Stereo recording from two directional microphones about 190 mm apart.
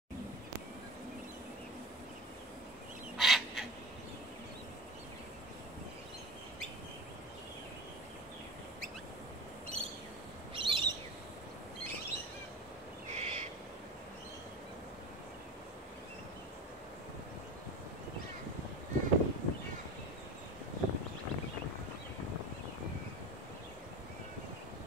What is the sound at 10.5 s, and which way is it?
Bird, 25° right (ahead or behind).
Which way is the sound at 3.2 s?
Centre (ahead or behind).